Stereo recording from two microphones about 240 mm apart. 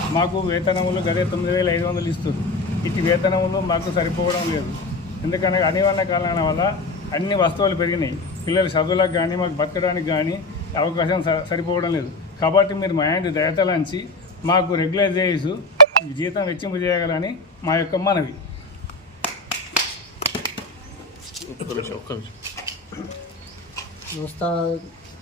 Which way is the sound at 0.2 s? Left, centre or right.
Centre.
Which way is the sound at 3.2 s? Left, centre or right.
Centre.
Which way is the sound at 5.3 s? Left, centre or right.
Centre.